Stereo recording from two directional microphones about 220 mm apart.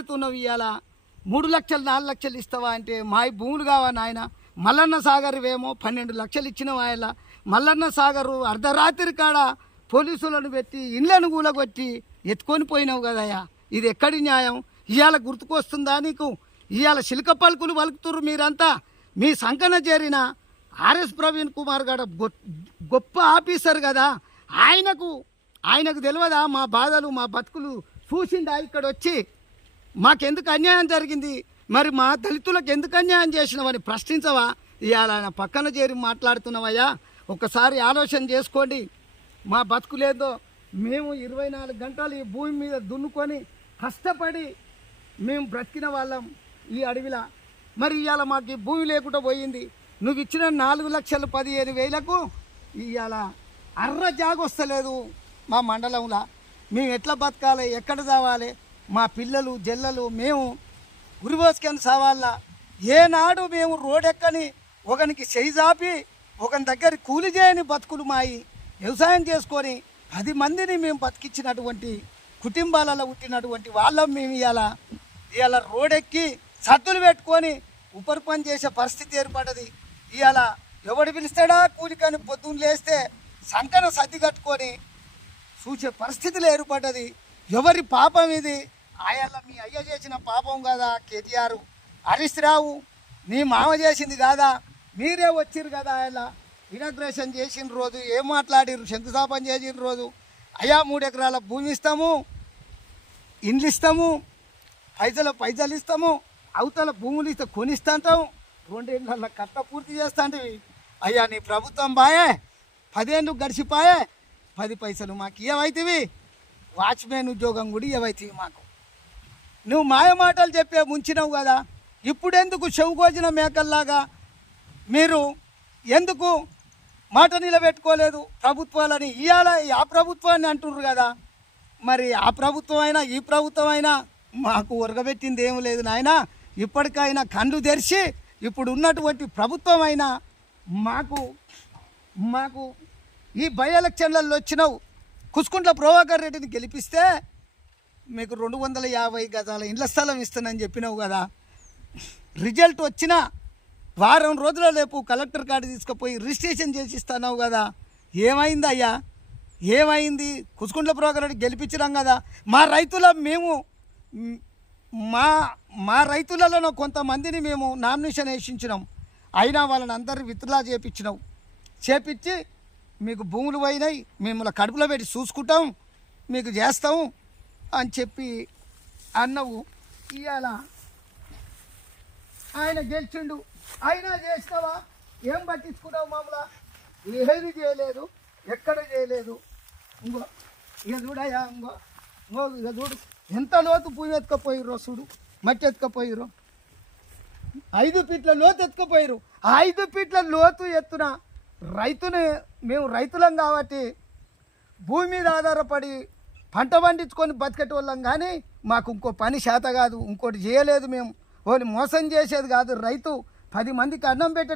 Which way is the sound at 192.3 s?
10° left (ahead or behind).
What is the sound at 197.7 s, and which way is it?
Speech, 30° right (ahead or behind).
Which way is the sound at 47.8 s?
10° left (ahead or behind).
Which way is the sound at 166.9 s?
5° left (ahead or behind).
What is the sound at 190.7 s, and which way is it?
Speech, 10° right (ahead or behind).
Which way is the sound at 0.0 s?
25° left (ahead or behind).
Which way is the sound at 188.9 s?
15° left (ahead or behind).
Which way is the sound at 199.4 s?
10° right (ahead or behind).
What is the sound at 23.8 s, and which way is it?
A man's voice, 15° left (ahead or behind).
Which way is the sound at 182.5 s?
10° left (ahead or behind).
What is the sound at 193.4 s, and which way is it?
Speech, 5° right (ahead or behind).